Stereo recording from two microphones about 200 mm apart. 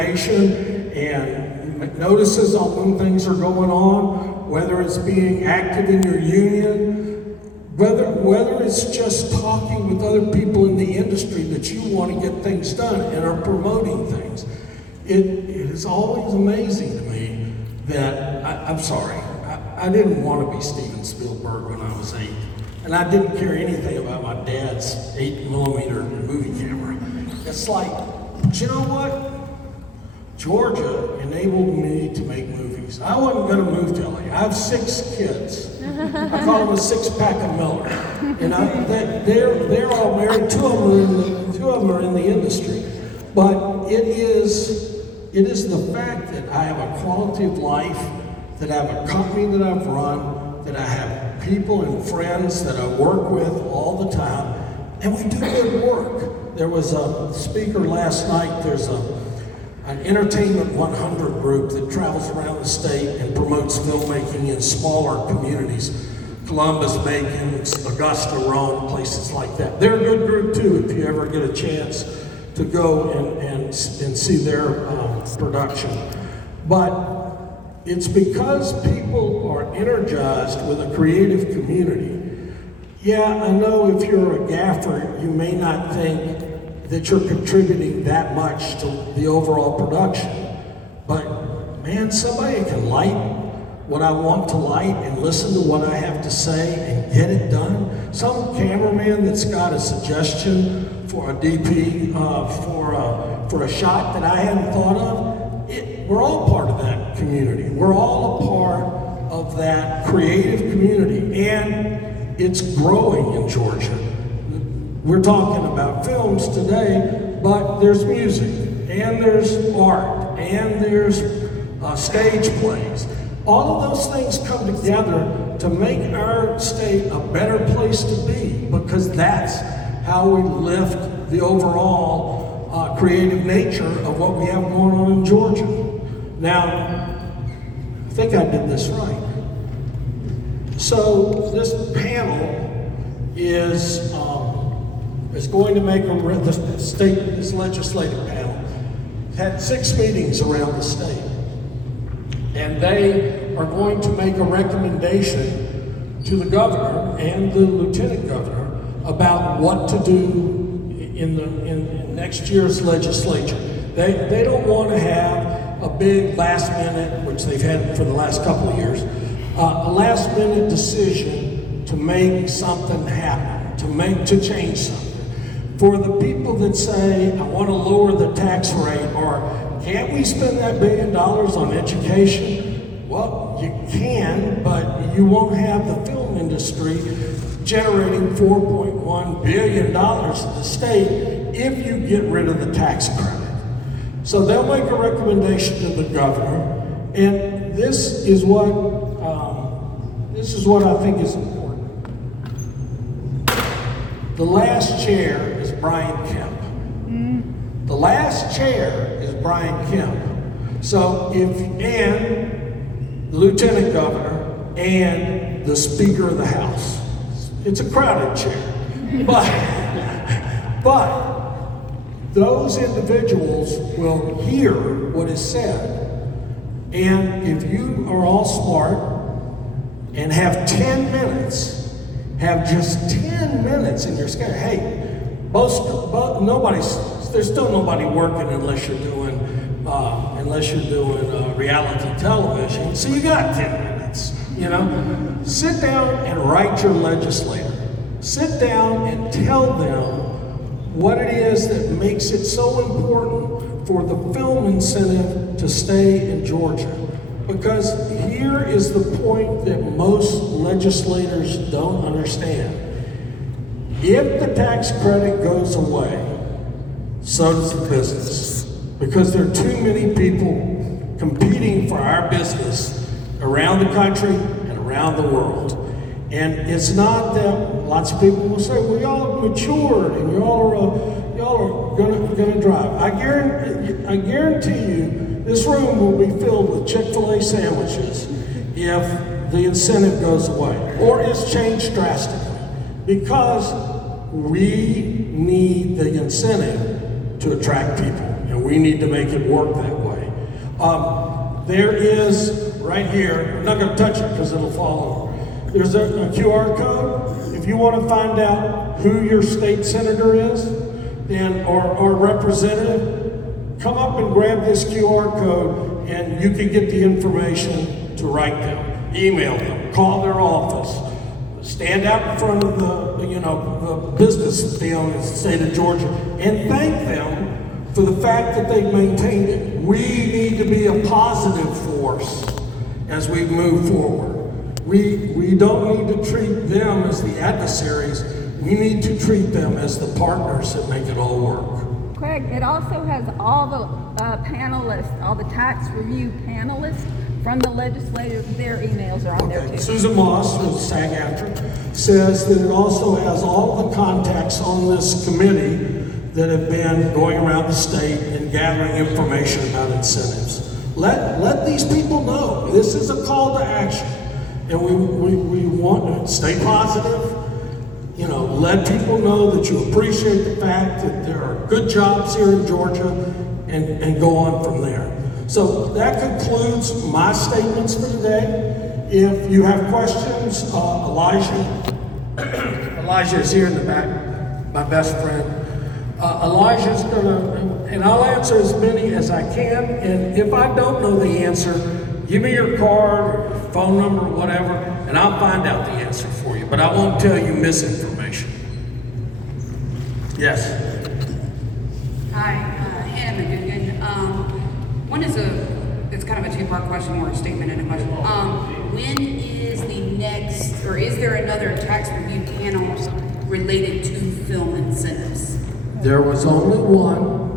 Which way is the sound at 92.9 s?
50° left (ahead or behind).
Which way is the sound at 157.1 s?
45° left (ahead or behind).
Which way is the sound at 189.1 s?
45° left (ahead or behind).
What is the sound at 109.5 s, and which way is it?
A man's voice, 50° left (ahead or behind).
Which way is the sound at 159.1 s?
45° left (ahead or behind).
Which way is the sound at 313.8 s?
40° left (ahead or behind).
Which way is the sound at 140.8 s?
50° left (ahead or behind).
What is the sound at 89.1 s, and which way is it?
A man's voice, 50° left (ahead or behind).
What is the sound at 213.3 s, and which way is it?
A man's voice, 45° left (ahead or behind).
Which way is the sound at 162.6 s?
45° left (ahead or behind).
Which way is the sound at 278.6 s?
45° left (ahead or behind).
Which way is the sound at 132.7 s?
50° left (ahead or behind).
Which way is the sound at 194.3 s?
45° left (ahead or behind).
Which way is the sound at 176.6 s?
45° left (ahead or behind).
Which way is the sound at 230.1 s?
50° left (ahead or behind).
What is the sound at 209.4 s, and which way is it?
A man's voice, 50° left (ahead or behind).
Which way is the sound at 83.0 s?
50° left (ahead or behind).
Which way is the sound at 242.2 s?
50° left (ahead or behind).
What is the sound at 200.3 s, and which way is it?
A man's voice, 45° left (ahead or behind).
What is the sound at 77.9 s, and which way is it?
A man's voice, 50° left (ahead or behind).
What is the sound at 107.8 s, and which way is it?
A man's voice, 50° left (ahead or behind).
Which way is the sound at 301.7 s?
40° left (ahead or behind).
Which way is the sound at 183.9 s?
45° left (ahead or behind).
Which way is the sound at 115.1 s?
50° left (ahead or behind).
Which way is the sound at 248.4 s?
55° left (ahead or behind).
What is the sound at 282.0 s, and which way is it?
A man's voice, 45° left (ahead or behind).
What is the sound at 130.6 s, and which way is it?
A man's voice, 50° left (ahead or behind).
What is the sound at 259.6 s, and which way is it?
A man's voice, 45° left (ahead or behind).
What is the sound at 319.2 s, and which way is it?
A man's voice, 40° left (ahead or behind).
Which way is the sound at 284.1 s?
45° left (ahead or behind).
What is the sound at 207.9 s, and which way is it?
Speech, 50° left (ahead or behind).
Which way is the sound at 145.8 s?
45° left (ahead or behind).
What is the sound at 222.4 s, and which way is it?
A man's voice, 45° left (ahead or behind).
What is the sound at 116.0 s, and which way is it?
Music, 50° left (ahead or behind).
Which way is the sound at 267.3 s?
45° left (ahead or behind).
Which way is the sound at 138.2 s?
50° left (ahead or behind).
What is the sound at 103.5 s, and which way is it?
A man's voice, 50° left (ahead or behind).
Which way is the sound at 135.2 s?
50° left (ahead or behind).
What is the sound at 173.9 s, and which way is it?
A man's voice, 45° left (ahead or behind).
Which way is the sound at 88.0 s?
45° left (ahead or behind).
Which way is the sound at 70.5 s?
50° left (ahead or behind).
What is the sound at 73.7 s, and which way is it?
A man's voice, 50° left (ahead or behind).